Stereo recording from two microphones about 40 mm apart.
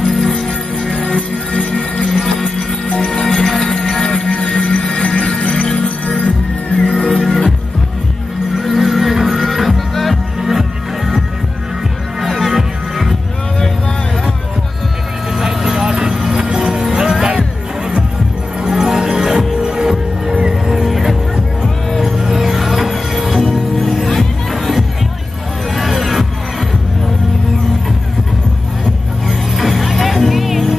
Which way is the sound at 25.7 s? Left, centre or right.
Centre.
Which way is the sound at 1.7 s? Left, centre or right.
Left.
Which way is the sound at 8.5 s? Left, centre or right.
Centre.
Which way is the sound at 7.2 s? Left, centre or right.
Centre.